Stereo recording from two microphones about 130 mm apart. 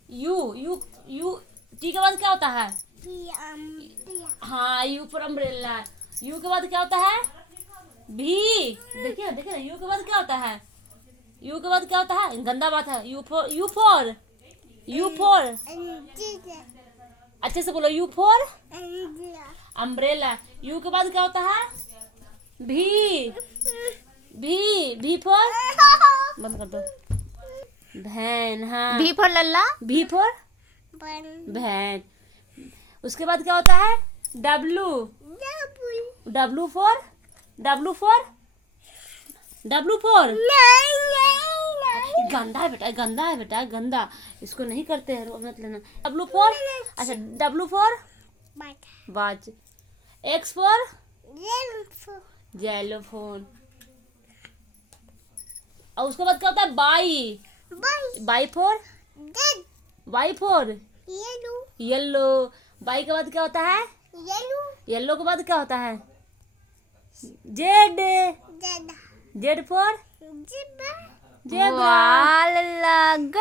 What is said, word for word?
You you U T के बाद क्या होता है? हाँ, यू फॉर अम्ब्रेला। यू के बाद क्या होता है? भी। देखिए देखिए यू के बाद क्या होता है? यू के बाद क्या होता है? गंदा बात है। You for you for you for अच्छे से बोलो। You for umbrella. यू के बाद क्या होता है? भी भी भी फॉर बंद कर दो। भैन। हाँ, भी फॉर लल्ला। भी फॉर भैन। उसके बाद क्या होता है? W. W for W for W for गंदा है बेटा, गंदा है बेटा, गंदा। इसको नहीं करते हैं, मत लेना। डब्लू फॉर अच्छा W for watch. X for जेलोफोन। और उसके बाद क्या होता है? By. By for by for yellow. By के बाद क्या होता है? येलो। येलो के बाद क्या होता है? जेड। Z for zebra.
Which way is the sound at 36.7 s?
25° right (ahead or behind).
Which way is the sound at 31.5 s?
30° right (ahead or behind).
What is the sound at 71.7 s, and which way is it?
A child's voice, centre (ahead or behind).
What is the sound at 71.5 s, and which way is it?
A woman's voice, 25° right (ahead or behind).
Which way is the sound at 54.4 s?
20° right (ahead or behind).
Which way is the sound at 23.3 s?
15° right (ahead or behind).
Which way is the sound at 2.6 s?
20° right (ahead or behind).